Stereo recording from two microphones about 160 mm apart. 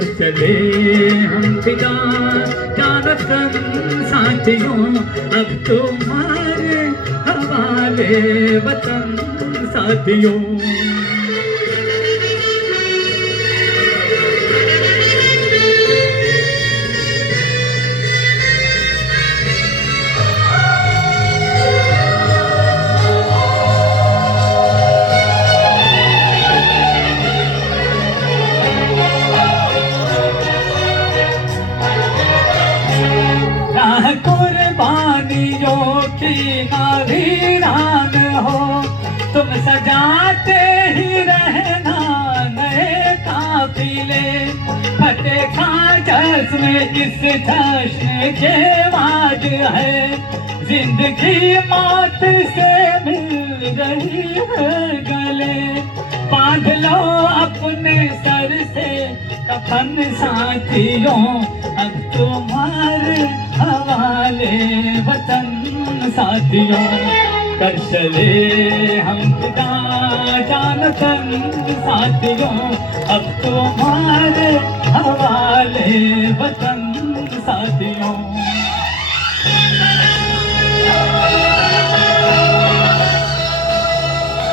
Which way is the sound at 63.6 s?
25° left (ahead or behind).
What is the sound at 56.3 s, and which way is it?
Music, 30° left (ahead or behind).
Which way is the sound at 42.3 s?
20° left (ahead or behind).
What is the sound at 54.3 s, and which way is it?
Yodeling, 30° left (ahead or behind).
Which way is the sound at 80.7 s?
25° left (ahead or behind).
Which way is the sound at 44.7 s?
20° left (ahead or behind).